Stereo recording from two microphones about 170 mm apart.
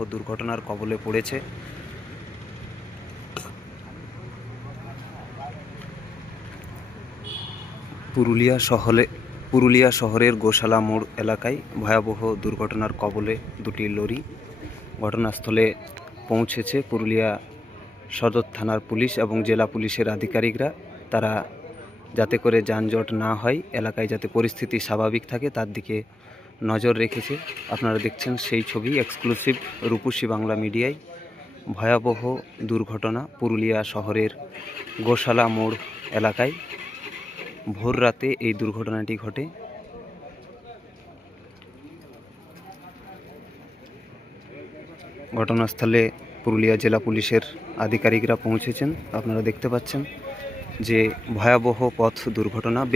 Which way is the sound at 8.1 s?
20° left (ahead or behind).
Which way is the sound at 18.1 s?
5° left (ahead or behind).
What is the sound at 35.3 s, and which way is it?
Speech, 5° left (ahead or behind).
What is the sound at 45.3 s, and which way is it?
Speech, 5° left (ahead or behind).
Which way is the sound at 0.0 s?
10° left (ahead or behind).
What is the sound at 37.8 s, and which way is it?
Speech, 5° left (ahead or behind).